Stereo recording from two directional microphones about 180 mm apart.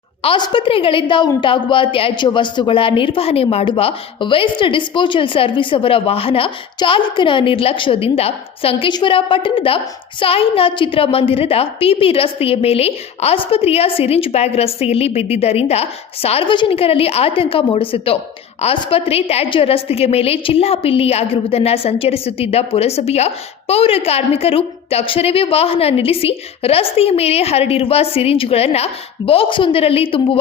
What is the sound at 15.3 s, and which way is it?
A woman's voice, 35° left (ahead or behind).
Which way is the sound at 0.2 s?
30° left (ahead or behind).